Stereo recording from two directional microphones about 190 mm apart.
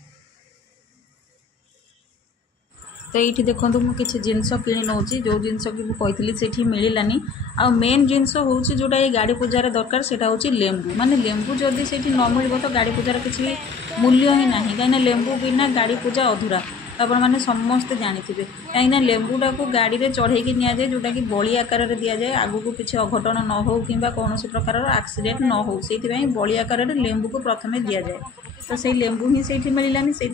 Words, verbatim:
तो ये देखो मुझे जिनस किणी नौ जो जिनस कि मुझे से मिलानी आ मेन जिनस हूँ जोटा ये गाड़ी पूजार दरकार से हूँ लेंबू माने लेंबू जदि से न मिल तो गाड़ी पूजार किसी मूल्य ही ना कहीं लेंबू बिना गाड़ी पूजा अधूरा आपण मैंने समस्ते जानी कहीं लेंबूटा को गाड़ी में चढ़े कि नि जाए जोटा कि बड़ी आकार दि जाए आगू को किसी अघटन न हो कि कौन प्रकार एक्सीडेंट न हो से बड़ी आकार लेंबू को प्रथम दि जाए तो से लेंबू ही से मिलानी से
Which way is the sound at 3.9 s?
25° left (ahead or behind).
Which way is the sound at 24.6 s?
30° left (ahead or behind).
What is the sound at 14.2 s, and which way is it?
Speech, 25° left (ahead or behind).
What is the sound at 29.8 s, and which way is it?
A woman's voice, 25° left (ahead or behind).